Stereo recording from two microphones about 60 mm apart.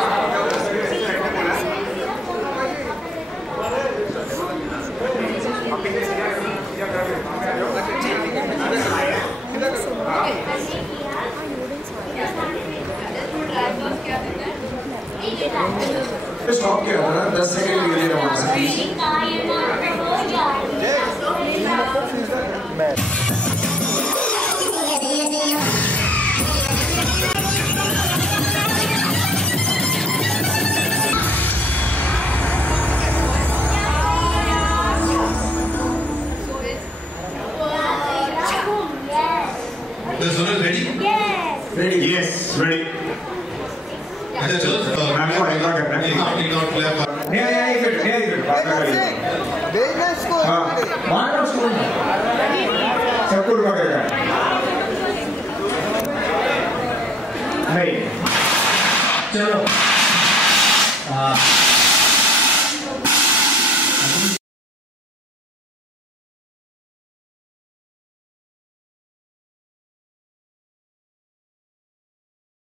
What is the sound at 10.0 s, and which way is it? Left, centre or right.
Chatter, centre.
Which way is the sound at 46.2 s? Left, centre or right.
Centre.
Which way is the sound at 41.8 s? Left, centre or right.
Left.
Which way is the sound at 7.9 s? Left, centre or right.
Centre.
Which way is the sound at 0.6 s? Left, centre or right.
Centre.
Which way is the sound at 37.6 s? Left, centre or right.
Centre.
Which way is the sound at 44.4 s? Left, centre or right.
Left.